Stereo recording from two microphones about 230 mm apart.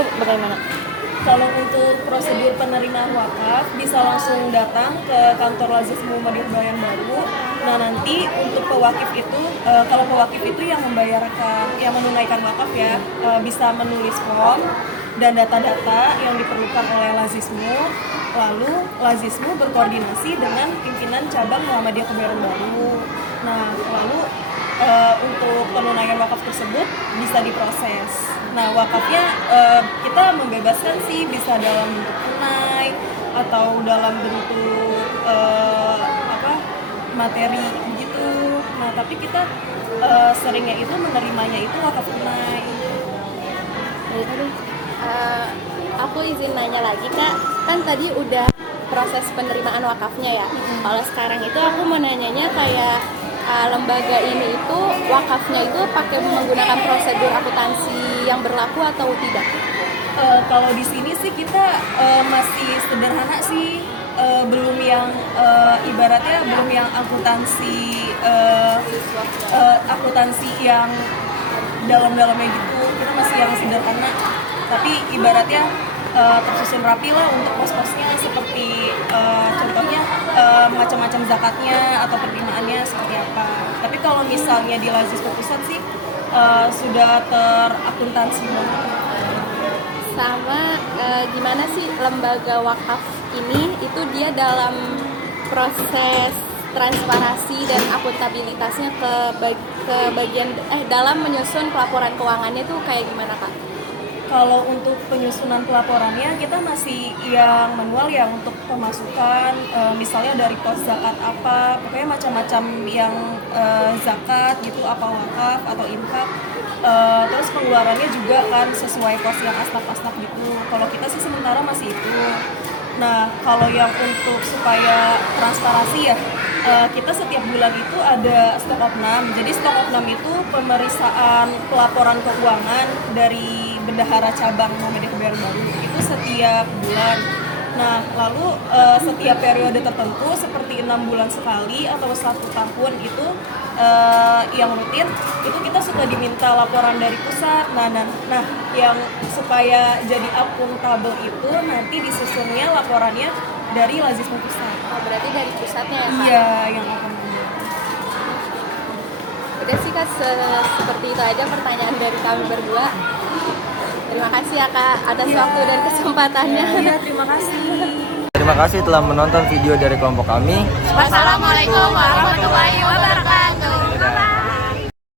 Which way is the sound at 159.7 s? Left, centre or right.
Centre.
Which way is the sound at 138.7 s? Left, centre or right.
Left.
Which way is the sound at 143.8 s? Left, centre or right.
Left.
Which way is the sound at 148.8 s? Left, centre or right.
Left.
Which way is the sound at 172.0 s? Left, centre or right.
Centre.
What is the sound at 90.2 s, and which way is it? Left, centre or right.
A woman's voice, centre.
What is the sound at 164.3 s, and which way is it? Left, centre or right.
A woman's voice, centre.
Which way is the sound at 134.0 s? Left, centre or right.
Left.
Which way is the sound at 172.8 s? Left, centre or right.
Centre.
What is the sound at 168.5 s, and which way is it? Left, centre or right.
Speech, centre.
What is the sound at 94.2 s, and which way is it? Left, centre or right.
A woman's voice, right.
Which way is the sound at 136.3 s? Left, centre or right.
Left.